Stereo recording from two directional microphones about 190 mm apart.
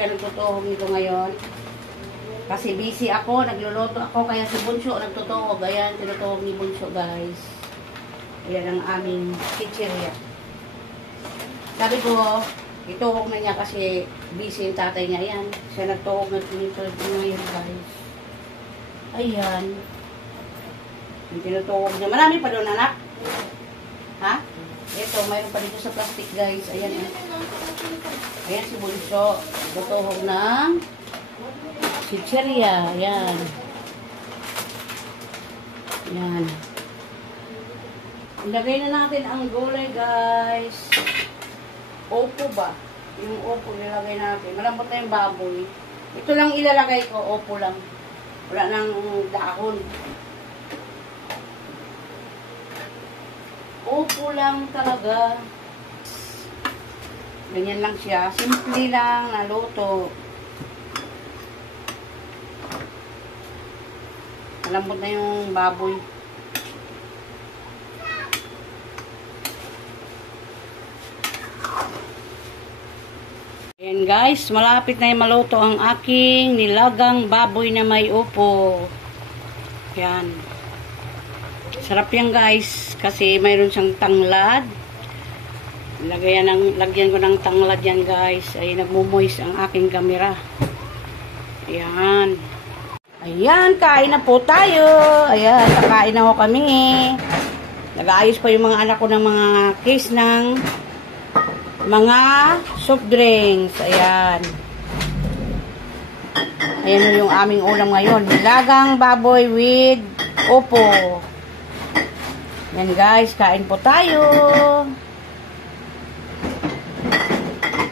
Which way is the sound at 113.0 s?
30° left (ahead or behind).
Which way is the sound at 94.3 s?
30° left (ahead or behind).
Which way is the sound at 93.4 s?
30° left (ahead or behind).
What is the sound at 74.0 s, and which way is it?
Speech, 30° left (ahead or behind).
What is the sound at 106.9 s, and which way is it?
Speech, 20° left (ahead or behind).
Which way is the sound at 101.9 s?
35° left (ahead or behind).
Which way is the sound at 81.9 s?
40° left (ahead or behind).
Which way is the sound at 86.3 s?
35° left (ahead or behind).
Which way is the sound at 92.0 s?
35° left (ahead or behind).